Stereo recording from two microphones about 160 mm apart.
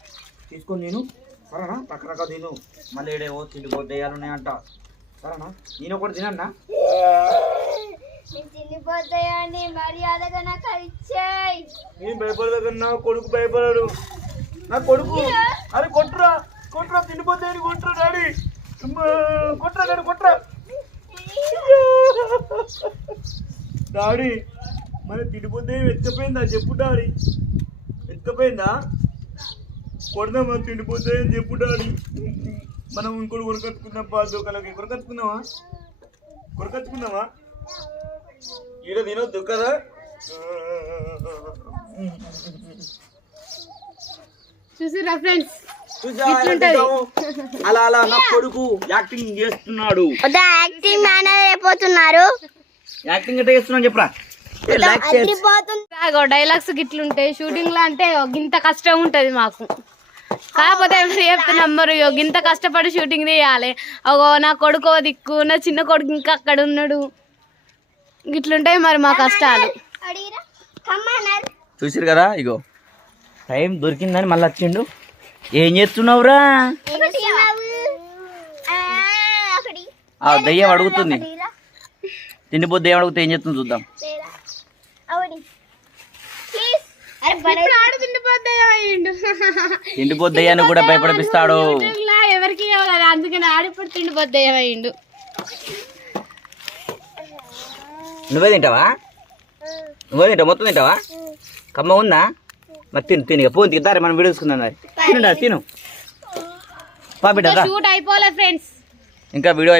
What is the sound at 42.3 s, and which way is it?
Speech, 15° right (ahead or behind).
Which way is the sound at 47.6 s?
10° left (ahead or behind).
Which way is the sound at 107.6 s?
35° right (ahead or behind).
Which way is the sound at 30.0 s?
10° right (ahead or behind).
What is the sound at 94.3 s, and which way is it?
A woman's voice, 55° right (ahead or behind).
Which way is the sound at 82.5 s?
Centre (ahead or behind).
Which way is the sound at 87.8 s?
90° right.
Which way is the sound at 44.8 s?
5° right (ahead or behind).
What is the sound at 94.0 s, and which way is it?
A woman's voice, 40° right (ahead or behind).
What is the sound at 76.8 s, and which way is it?
A child's voice, 35° right (ahead or behind).